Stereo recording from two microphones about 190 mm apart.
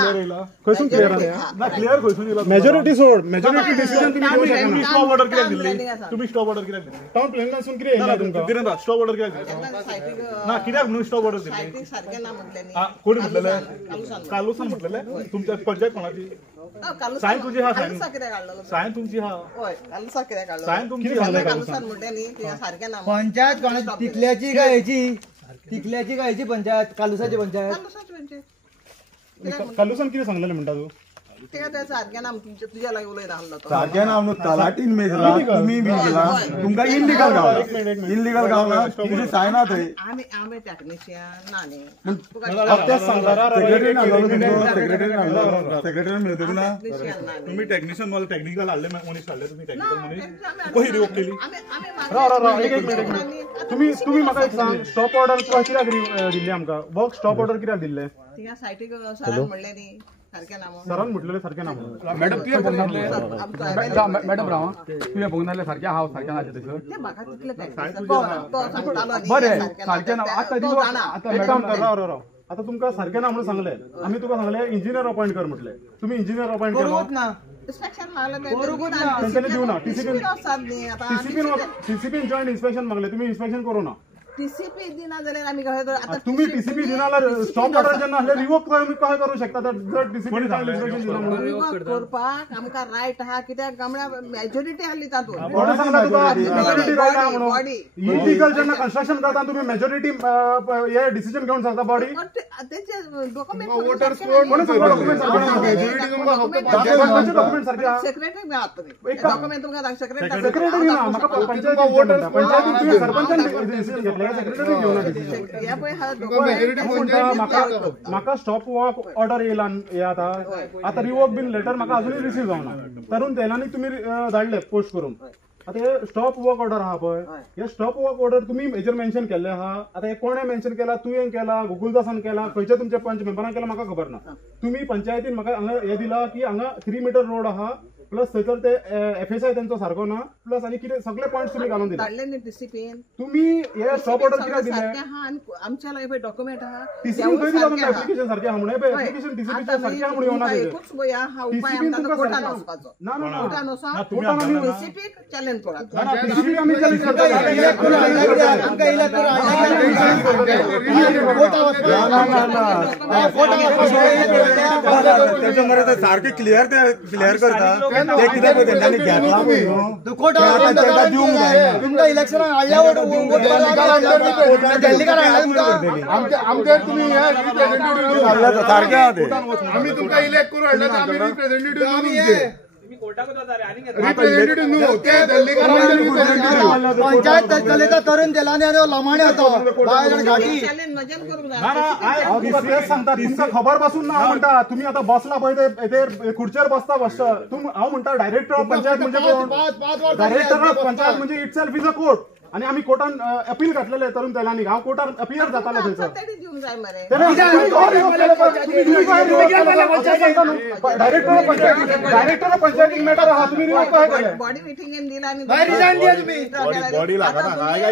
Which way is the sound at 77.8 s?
20° left (ahead or behind).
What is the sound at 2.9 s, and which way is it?
Speech, 55° right (ahead or behind).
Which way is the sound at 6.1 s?
20° right (ahead or behind).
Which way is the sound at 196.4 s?
15° right (ahead or behind).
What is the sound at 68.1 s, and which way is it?
Speech, 20° left (ahead or behind).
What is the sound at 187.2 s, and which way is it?
Speech, 5° left (ahead or behind).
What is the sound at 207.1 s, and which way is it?
A man's voice, 15° right (ahead or behind).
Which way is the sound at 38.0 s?
Centre (ahead or behind).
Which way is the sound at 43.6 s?
50° left (ahead or behind).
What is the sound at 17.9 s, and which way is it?
A man's voice, 15° left (ahead or behind).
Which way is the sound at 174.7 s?
5° right (ahead or behind).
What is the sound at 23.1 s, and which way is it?
A man's voice, 55° right (ahead or behind).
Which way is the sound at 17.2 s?
10° right (ahead or behind).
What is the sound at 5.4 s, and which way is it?
A man's voice, 15° left (ahead or behind).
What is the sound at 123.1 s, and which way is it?
A man's voice, 10° right (ahead or behind).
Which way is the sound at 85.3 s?
15° left (ahead or behind).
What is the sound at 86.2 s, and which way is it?
A man's voice, 5° right (ahead or behind).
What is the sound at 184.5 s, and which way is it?
A man's voice, 60° right (ahead or behind).